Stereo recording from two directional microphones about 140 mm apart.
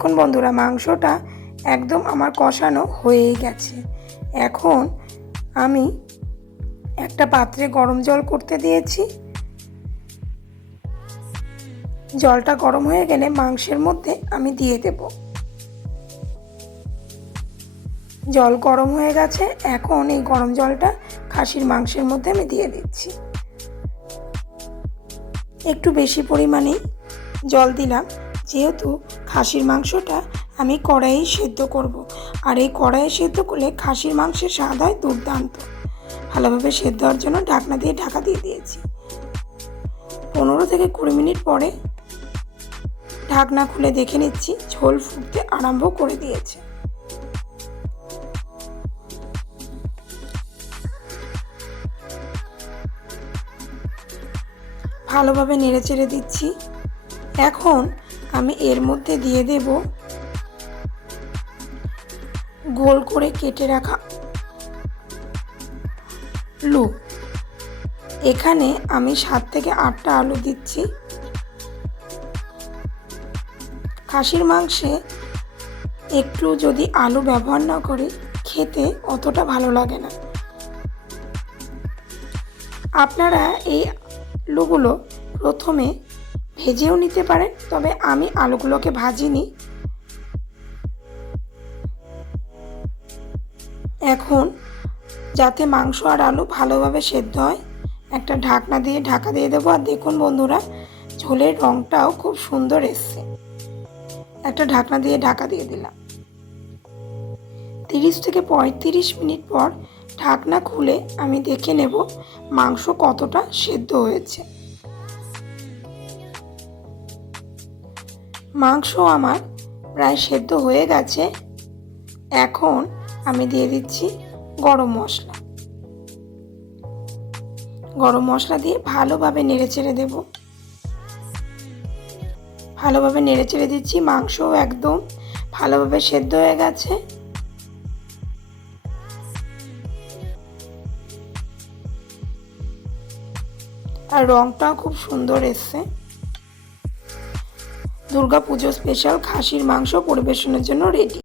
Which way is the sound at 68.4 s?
40° left (ahead or behind).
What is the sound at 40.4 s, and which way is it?
Speech, 35° left (ahead or behind).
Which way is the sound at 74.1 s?
40° left (ahead or behind).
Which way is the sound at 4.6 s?
25° left (ahead or behind).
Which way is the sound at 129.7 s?
30° left (ahead or behind).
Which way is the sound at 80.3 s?
Centre (ahead or behind).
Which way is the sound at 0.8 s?
30° left (ahead or behind).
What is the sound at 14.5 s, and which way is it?
Speech, 40° left (ahead or behind).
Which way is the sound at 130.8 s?
5° left (ahead or behind).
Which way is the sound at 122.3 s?
35° left (ahead or behind).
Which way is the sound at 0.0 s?
10° left (ahead or behind).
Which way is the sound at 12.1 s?
35° left (ahead or behind).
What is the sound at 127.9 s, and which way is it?
Speech, 35° left (ahead or behind).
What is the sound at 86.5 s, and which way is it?
Speech, 30° left (ahead or behind).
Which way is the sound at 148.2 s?
30° left (ahead or behind).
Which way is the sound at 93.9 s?
40° left (ahead or behind).